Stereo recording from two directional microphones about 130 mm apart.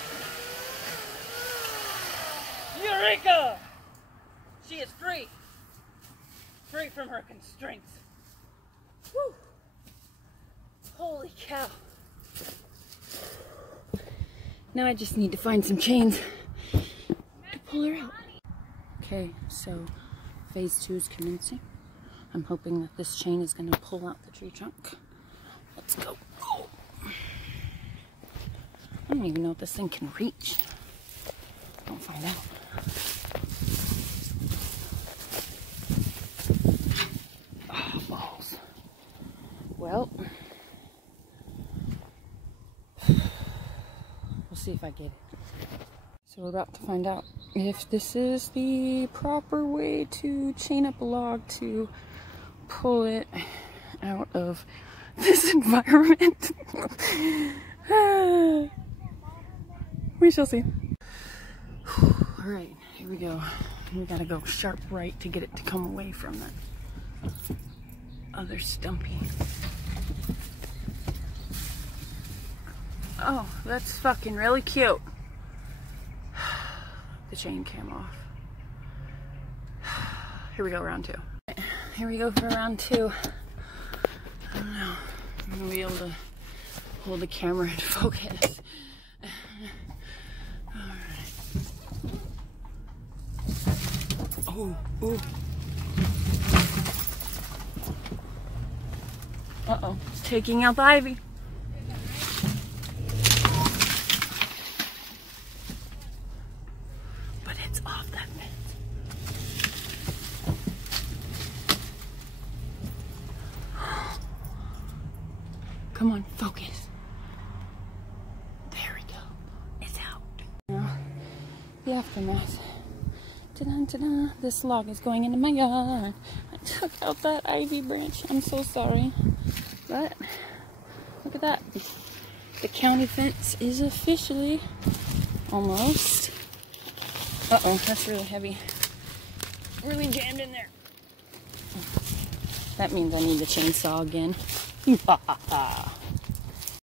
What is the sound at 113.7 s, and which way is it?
Gasp, 10° right (ahead or behind).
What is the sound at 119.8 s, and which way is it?
Whispering, 15° right (ahead or behind).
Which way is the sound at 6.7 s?
Centre (ahead or behind).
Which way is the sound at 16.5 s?
50° right (ahead or behind).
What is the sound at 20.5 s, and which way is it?
Speech, 35° right (ahead or behind).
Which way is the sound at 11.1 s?
Centre (ahead or behind).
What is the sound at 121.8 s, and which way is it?
A woman's voice, 35° right (ahead or behind).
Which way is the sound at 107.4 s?
15° right (ahead or behind).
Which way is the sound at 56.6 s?
25° right (ahead or behind).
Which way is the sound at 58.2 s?
35° right (ahead or behind).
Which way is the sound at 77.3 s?
25° right (ahead or behind).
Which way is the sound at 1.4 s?
10° left (ahead or behind).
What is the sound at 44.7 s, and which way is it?
Speech, 40° right (ahead or behind).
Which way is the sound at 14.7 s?
40° right (ahead or behind).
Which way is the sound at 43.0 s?
45° right (ahead or behind).